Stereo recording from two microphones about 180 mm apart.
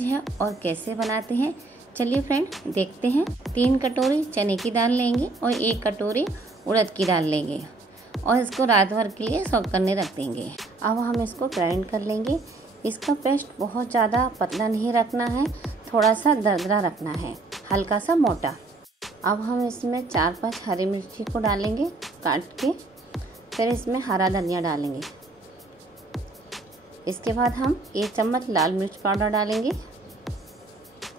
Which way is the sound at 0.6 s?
Centre (ahead or behind).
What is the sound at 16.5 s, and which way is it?
A woman's voice, centre (ahead or behind).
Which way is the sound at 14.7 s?
15° right (ahead or behind).